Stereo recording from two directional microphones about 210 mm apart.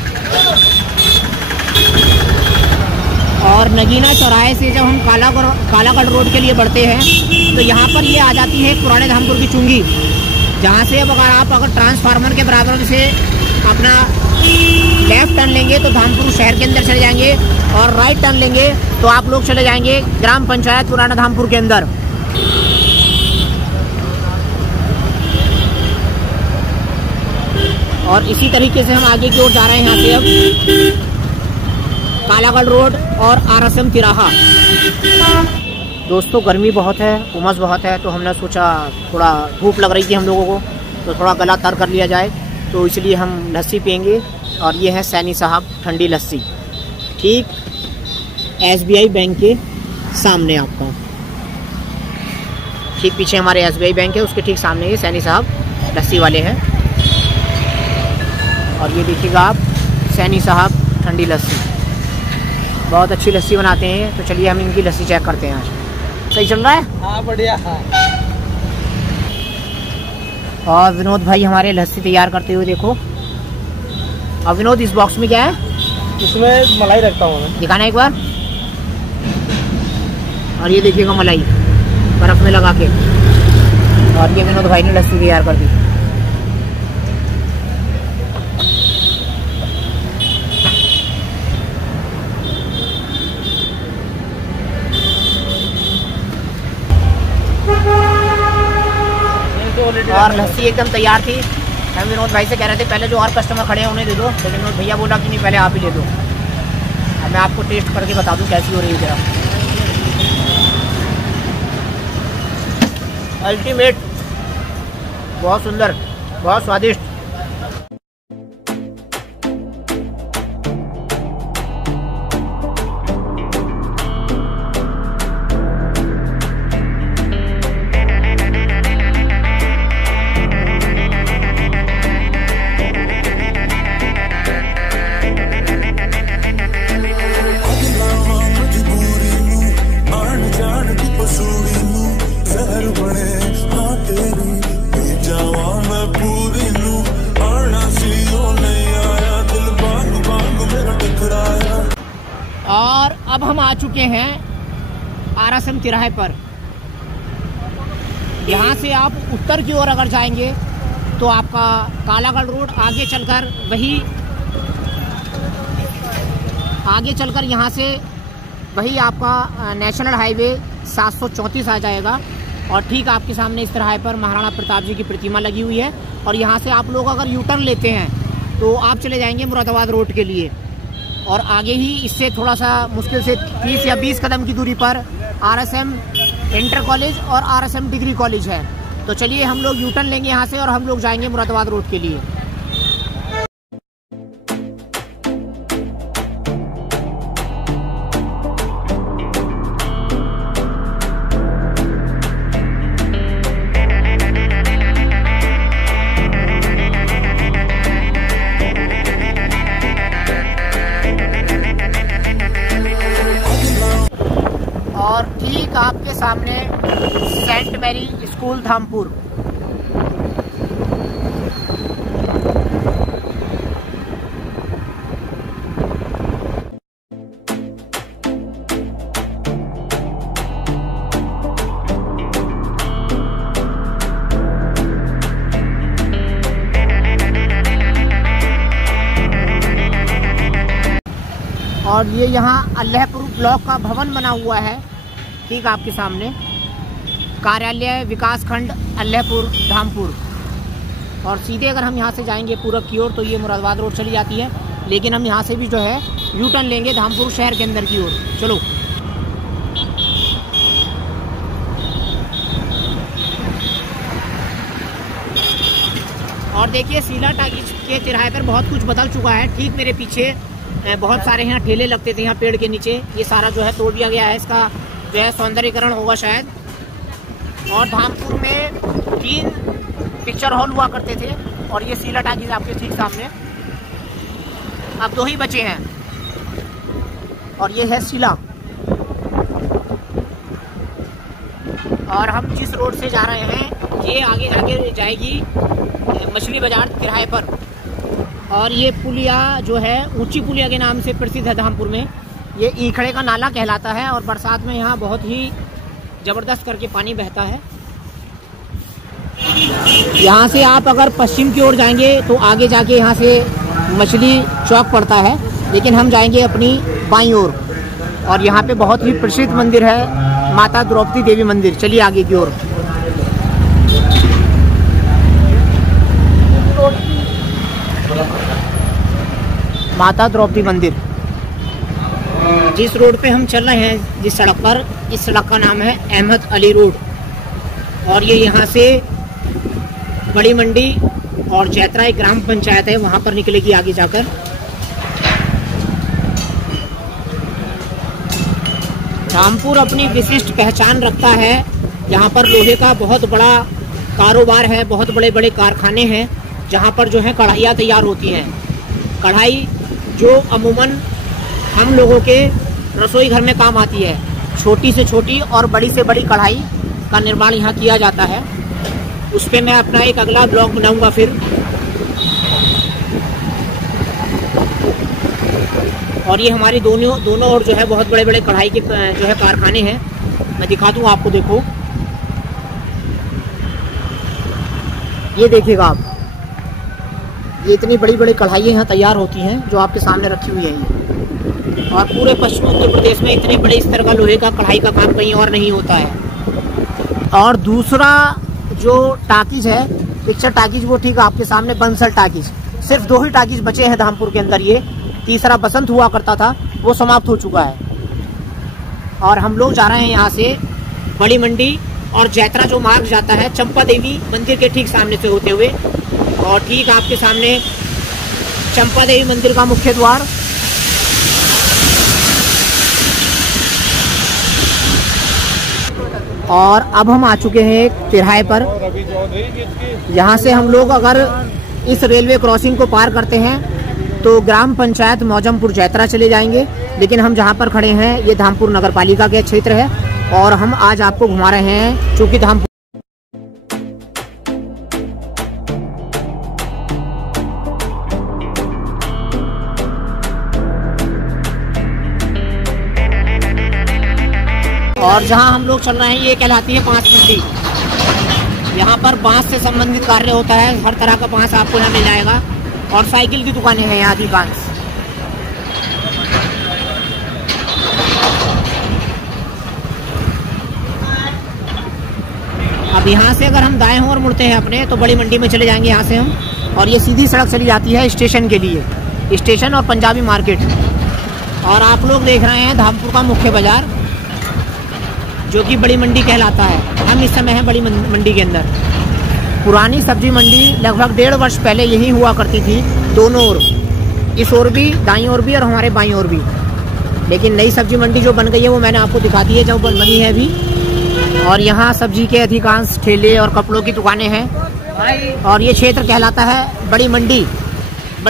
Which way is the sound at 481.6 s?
30° right (ahead or behind).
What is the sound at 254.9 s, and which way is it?
Speech, 20° right (ahead or behind).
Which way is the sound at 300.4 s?
30° right (ahead or behind).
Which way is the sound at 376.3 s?
30° right (ahead or behind).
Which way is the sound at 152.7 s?
25° right (ahead or behind).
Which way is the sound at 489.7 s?
10° right (ahead or behind).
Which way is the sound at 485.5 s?
35° right (ahead or behind).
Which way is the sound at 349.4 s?
25° right (ahead or behind).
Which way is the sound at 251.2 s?
20° right (ahead or behind).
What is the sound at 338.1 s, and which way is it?
Speech, 40° right (ahead or behind).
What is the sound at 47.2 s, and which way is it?
Speech, 5° right (ahead or behind).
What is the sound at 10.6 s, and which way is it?
Speech, 35° right (ahead or behind).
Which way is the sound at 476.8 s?
20° right (ahead or behind).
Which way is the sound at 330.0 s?
5° left (ahead or behind).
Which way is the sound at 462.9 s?
30° right (ahead or behind).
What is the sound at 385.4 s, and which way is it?
Speech, 10° left (ahead or behind).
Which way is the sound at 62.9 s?
10° right (ahead or behind).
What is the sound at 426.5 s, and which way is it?
Speech, 15° right (ahead or behind).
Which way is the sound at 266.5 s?
30° right (ahead or behind).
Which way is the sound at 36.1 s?
5° left (ahead or behind).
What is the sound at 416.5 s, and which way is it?
Speech, 35° right (ahead or behind).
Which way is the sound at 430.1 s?
15° right (ahead or behind).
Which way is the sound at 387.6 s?
15° left (ahead or behind).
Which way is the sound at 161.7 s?
25° right (ahead or behind).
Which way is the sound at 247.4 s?
Centre (ahead or behind).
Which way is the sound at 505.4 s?
10° right (ahead or behind).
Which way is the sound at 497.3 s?
15° right (ahead or behind).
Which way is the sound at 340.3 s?
40° right (ahead or behind).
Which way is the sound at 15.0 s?
35° right (ahead or behind).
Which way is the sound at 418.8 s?
35° right (ahead or behind).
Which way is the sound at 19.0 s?
5° left (ahead or behind).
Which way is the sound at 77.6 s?
5° left (ahead or behind).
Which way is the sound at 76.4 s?
30° right (ahead or behind).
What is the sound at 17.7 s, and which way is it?
Speech, 25° right (ahead or behind).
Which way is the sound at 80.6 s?
5° left (ahead or behind).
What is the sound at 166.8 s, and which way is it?
Speech, 20° right (ahead or behind).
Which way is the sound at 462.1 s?
35° right (ahead or behind).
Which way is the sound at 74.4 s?
Centre (ahead or behind).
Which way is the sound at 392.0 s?
25° right (ahead or behind).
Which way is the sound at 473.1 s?
35° right (ahead or behind).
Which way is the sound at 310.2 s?
25° right (ahead or behind).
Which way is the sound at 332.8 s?
40° right (ahead or behind).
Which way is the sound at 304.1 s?
20° right (ahead or behind).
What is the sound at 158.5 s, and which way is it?
Speech, 30° right (ahead or behind).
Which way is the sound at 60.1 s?
Centre (ahead or behind).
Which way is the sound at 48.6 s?
30° right (ahead or behind).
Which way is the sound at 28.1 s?
25° right (ahead or behind).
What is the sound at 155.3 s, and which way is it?
Speech, 30° right (ahead or behind).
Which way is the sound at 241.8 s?
20° right (ahead or behind).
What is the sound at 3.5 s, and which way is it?
Speech, 30° right (ahead or behind).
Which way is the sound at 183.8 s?
5° right (ahead or behind).